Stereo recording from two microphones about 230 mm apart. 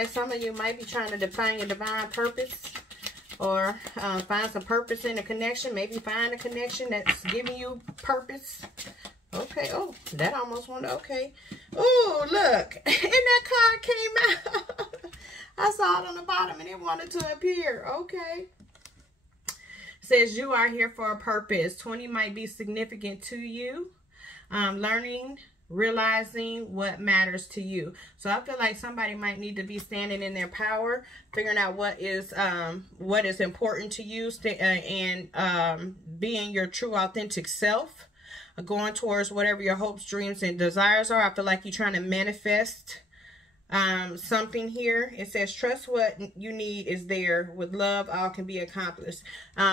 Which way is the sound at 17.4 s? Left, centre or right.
Centre.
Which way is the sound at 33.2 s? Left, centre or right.
Centre.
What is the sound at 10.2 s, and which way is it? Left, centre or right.
Speech, centre.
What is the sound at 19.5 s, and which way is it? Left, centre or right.
Speech, centre.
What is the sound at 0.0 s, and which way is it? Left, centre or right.
Speech, centre.